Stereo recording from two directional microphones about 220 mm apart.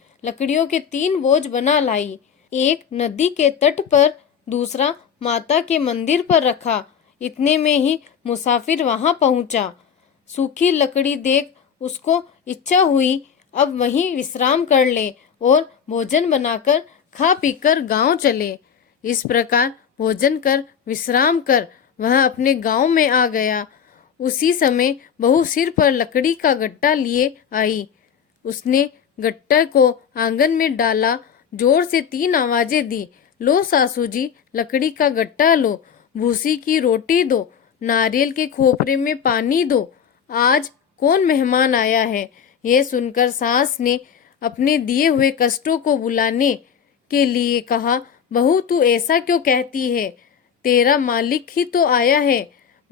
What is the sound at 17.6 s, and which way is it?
A woman's voice, 40° left (ahead or behind).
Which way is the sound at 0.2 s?
30° left (ahead or behind).